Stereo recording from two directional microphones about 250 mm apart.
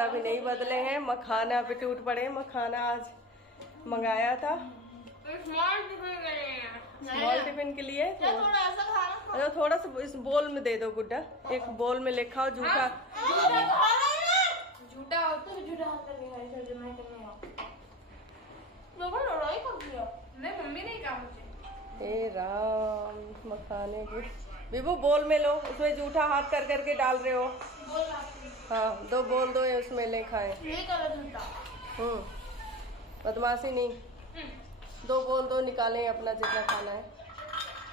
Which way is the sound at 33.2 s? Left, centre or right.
Centre.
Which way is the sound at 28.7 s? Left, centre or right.
Centre.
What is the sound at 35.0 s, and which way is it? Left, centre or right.
Speech, centre.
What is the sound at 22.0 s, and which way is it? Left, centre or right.
Speech, centre.